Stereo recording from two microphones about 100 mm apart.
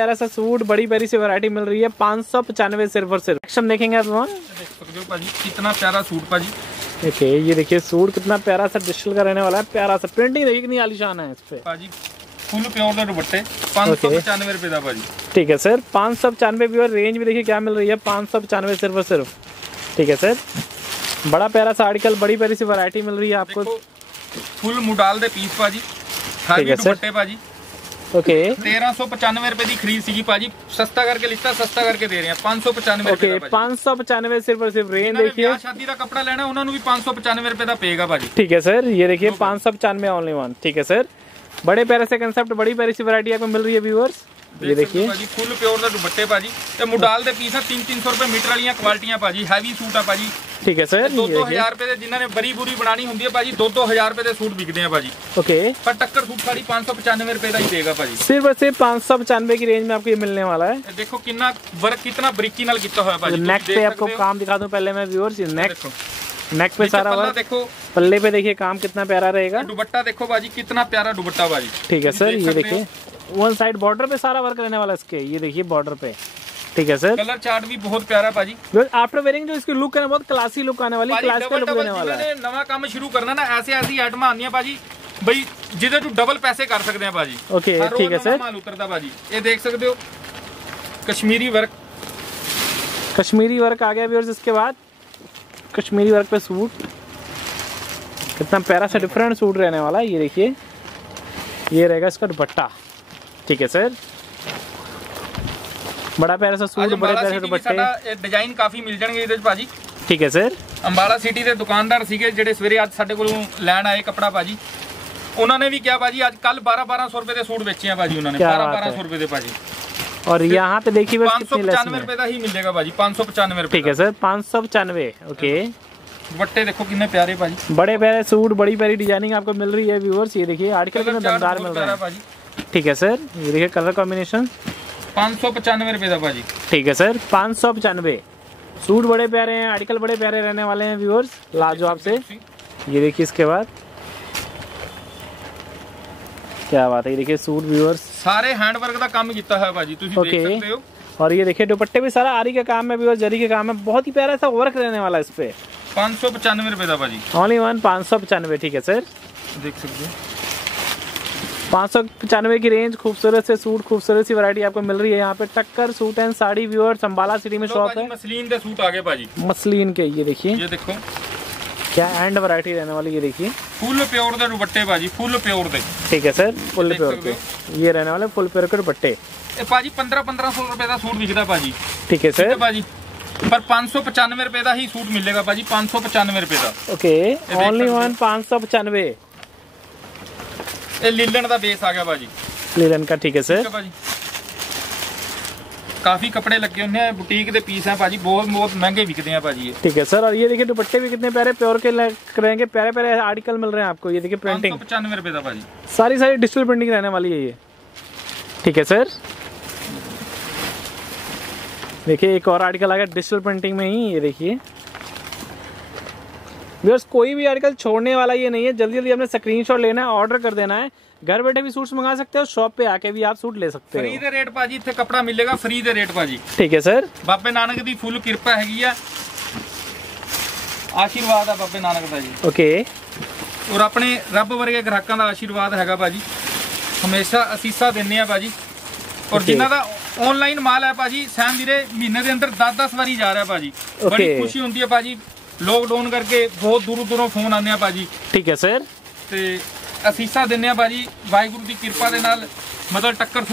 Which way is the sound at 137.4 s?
30° left (ahead or behind).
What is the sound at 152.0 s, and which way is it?
Speech, centre (ahead or behind).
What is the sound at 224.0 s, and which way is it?
Speech, 5° right (ahead or behind).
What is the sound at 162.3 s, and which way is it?
Speech, 15° left (ahead or behind).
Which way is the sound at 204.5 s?
5° right (ahead or behind).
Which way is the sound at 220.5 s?
60° left (ahead or behind).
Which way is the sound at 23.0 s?
40° left (ahead or behind).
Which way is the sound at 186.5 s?
25° right (ahead or behind).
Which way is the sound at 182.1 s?
15° left (ahead or behind).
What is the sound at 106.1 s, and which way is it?
Speech, 50° left (ahead or behind).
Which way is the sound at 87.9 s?
25° left (ahead or behind).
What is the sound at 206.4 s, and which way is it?
Speech, 10° left (ahead or behind).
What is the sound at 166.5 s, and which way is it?
Speech, 15° left (ahead or behind).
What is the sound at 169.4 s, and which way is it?
Speech, 50° left (ahead or behind).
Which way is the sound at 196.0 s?
Centre (ahead or behind).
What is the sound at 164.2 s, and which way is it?
Speech, 20° left (ahead or behind).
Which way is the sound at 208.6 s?
5° left (ahead or behind).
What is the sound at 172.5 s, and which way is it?
Speech, 30° left (ahead or behind).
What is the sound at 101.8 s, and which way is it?
Speech, 30° left (ahead or behind).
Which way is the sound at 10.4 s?
50° left (ahead or behind).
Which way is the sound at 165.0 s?
30° left (ahead or behind).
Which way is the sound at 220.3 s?
40° left (ahead or behind).